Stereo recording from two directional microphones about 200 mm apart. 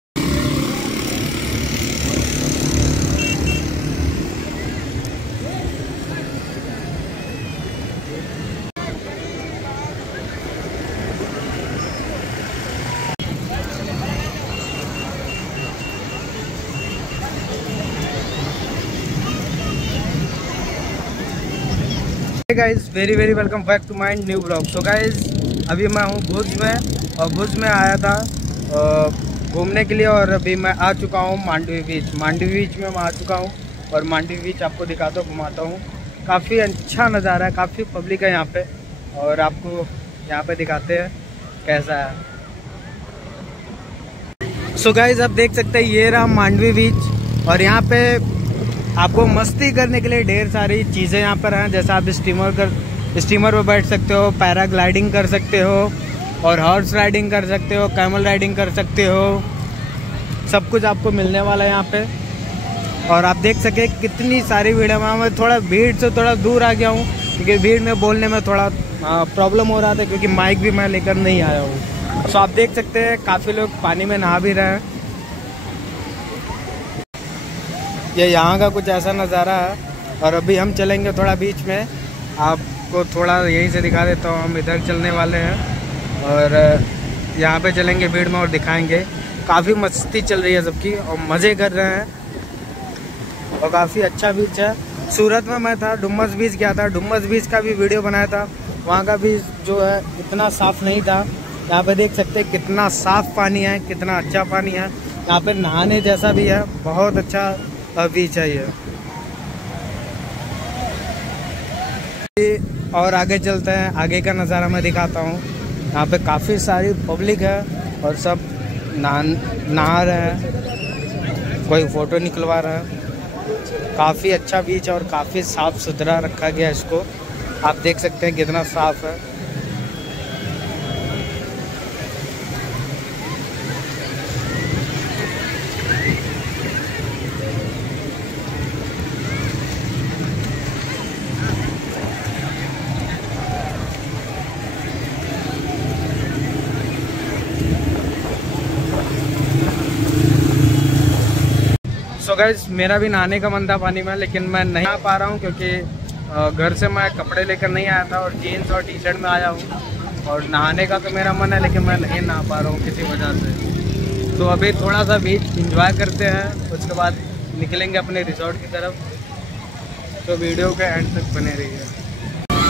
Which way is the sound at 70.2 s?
10° right (ahead or behind).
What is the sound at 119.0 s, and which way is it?
Speech, 5° right (ahead or behind).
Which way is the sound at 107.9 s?
10° right (ahead or behind).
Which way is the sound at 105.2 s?
30° right (ahead or behind).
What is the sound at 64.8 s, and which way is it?
Speech, 5° right (ahead or behind).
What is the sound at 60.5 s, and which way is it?
Speech, 10° right (ahead or behind).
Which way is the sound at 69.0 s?
25° right (ahead or behind).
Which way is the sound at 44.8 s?
Centre (ahead or behind).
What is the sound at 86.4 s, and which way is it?
Speech, centre (ahead or behind).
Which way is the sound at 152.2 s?
5° right (ahead or behind).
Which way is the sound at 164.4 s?
Centre (ahead or behind).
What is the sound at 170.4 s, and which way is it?
Speech, centre (ahead or behind).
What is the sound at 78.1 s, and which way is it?
Speech, centre (ahead or behind).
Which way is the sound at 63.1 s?
10° right (ahead or behind).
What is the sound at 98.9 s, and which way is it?
Speech, 20° right (ahead or behind).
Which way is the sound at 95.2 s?
10° right (ahead or behind).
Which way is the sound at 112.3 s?
5° right (ahead or behind).